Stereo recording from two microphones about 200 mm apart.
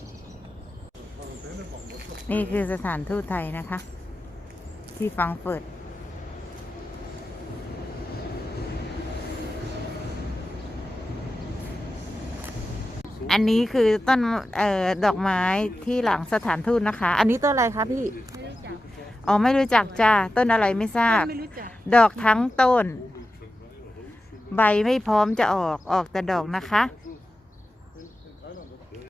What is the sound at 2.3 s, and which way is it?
A woman's voice, 10° left (ahead or behind).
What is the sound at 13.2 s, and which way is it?
Speech, centre (ahead or behind).